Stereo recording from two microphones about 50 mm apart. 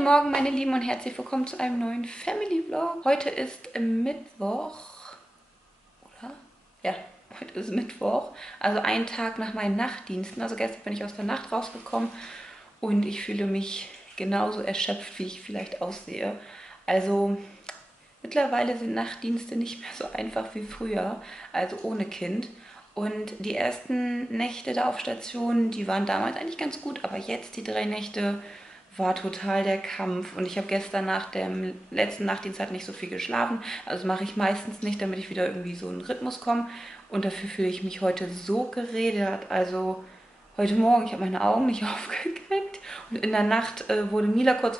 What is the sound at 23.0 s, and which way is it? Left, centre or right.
Speech, centre.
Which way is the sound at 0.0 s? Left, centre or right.
Centre.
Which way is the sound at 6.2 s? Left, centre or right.
Centre.